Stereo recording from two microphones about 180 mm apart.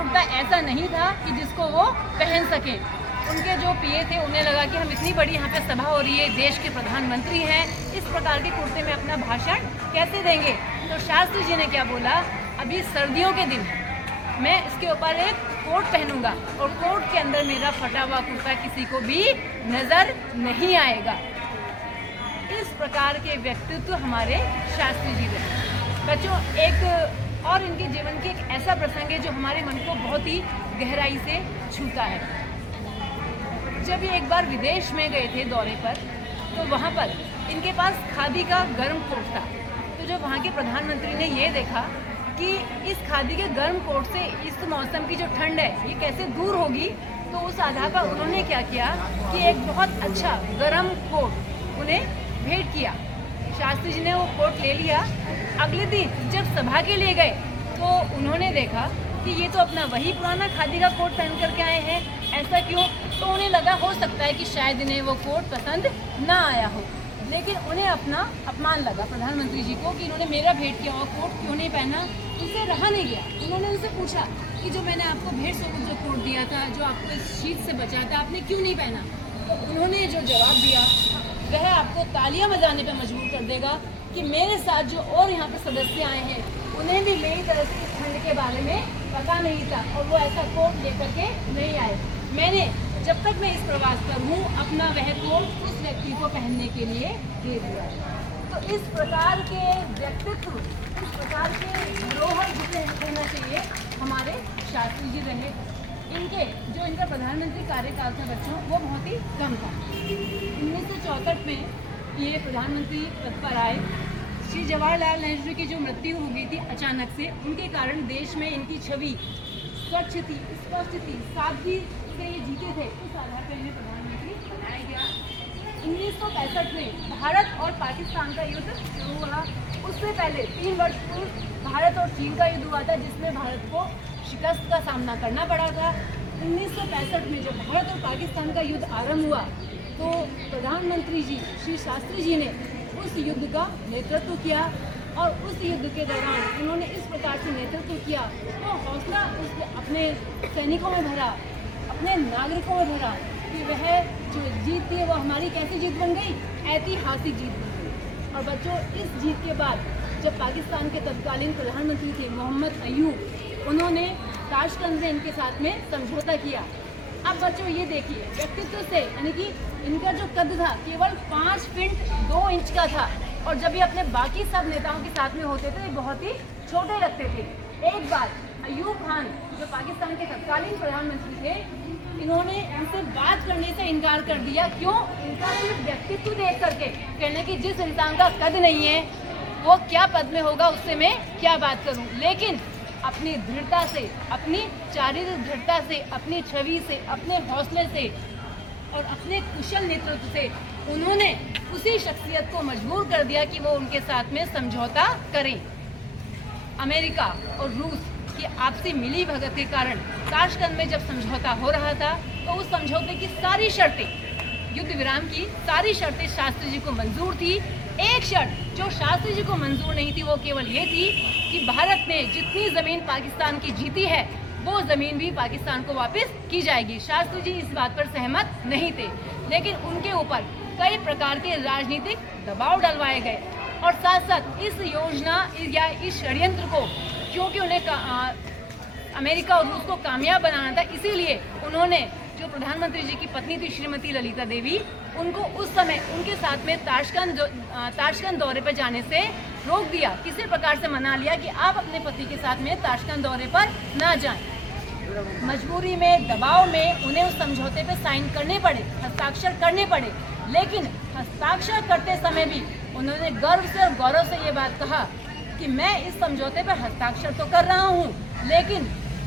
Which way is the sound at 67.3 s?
10° left (ahead or behind).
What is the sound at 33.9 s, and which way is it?
A woman's voice, 10° right (ahead or behind).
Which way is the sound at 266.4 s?
5° right (ahead or behind).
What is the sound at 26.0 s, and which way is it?
A woman's voice, 10° right (ahead or behind).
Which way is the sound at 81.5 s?
40° left (ahead or behind).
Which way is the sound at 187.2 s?
5° left (ahead or behind).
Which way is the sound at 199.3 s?
55° left (ahead or behind).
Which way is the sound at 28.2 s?
10° right (ahead or behind).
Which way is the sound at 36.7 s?
10° right (ahead or behind).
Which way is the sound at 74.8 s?
50° left (ahead or behind).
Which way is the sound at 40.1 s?
10° right (ahead or behind).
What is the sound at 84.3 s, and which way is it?
A woman's voice, 30° left (ahead or behind).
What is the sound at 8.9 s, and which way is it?
Speech, 10° right (ahead or behind).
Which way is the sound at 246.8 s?
5° right (ahead or behind).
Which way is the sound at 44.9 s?
15° right (ahead or behind).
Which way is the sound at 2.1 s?
5° right (ahead or behind).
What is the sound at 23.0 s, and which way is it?
A woman's voice, 10° right (ahead or behind).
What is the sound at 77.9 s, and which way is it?
A woman's voice, 60° left (ahead or behind).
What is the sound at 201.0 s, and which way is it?
A woman's voice, 45° left (ahead or behind).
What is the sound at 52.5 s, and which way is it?
A woman's voice, 10° right (ahead or behind).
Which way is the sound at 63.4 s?
Centre (ahead or behind).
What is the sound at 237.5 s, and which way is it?
A woman's voice, centre (ahead or behind).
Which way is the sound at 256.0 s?
5° right (ahead or behind).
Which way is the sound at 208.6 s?
Centre (ahead or behind).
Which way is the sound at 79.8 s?
60° left (ahead or behind).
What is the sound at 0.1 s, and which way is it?
A woman's voice, 5° right (ahead or behind).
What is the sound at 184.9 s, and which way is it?
A woman's voice, 10° left (ahead or behind).